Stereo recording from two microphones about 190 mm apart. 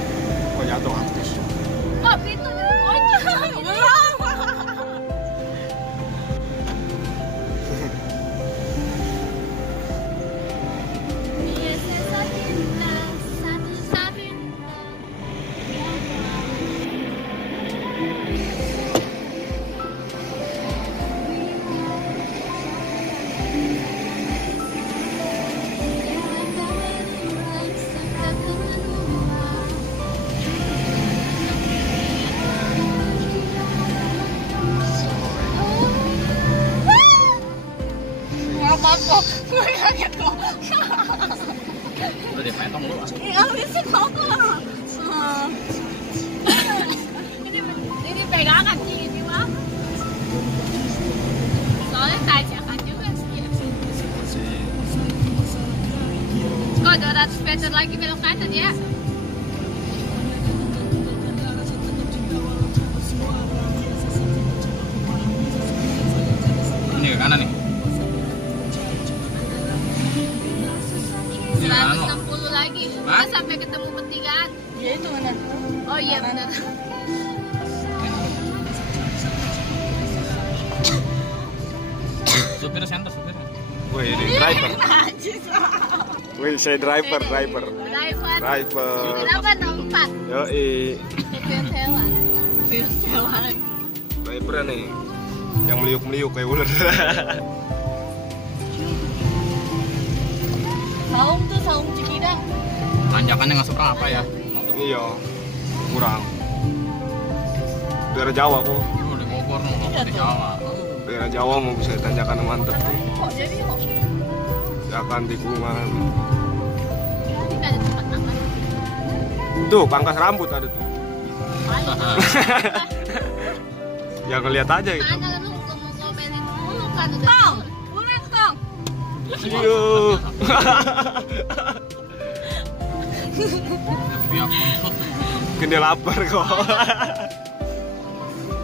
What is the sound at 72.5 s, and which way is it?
Music, 25° right (ahead or behind).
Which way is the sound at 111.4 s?
5° left (ahead or behind).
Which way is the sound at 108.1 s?
5° left (ahead or behind).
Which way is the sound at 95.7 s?
5° left (ahead or behind).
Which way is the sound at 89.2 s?
15° right (ahead or behind).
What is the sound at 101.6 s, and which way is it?
Speech, 55° right (ahead or behind).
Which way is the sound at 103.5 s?
60° left (ahead or behind).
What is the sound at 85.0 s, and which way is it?
A woman's voice, 55° right (ahead or behind).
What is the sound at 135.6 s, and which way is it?
A man's voice, 5° left (ahead or behind).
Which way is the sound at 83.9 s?
5° left (ahead or behind).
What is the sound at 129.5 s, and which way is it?
A man's voice, centre (ahead or behind).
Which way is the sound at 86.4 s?
10° left (ahead or behind).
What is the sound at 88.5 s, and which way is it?
Speech, 5° left (ahead or behind).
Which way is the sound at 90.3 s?
10° left (ahead or behind).